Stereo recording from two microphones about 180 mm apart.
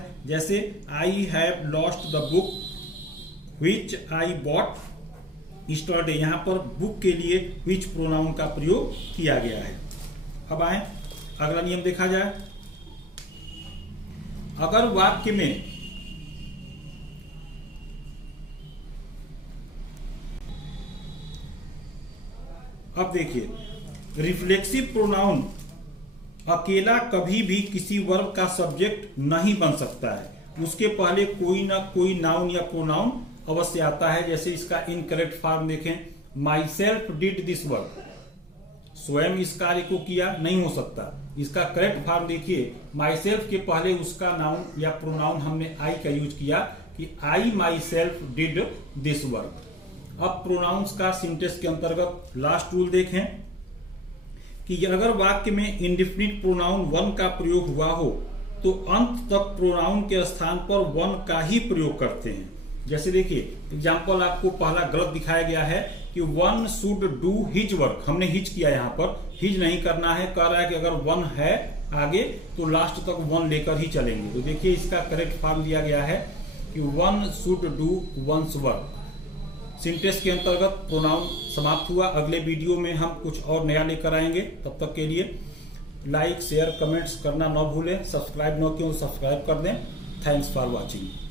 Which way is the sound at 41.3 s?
75° left (ahead or behind).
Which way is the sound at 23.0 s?
80° left.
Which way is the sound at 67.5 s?
75° left (ahead or behind).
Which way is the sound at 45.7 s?
75° left (ahead or behind).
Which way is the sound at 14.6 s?
75° left (ahead or behind).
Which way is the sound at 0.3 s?
75° left (ahead or behind).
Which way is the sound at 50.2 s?
80° left.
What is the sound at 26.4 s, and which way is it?
A man's voice, 70° left (ahead or behind).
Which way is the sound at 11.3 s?
75° left (ahead or behind).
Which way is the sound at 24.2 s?
80° left.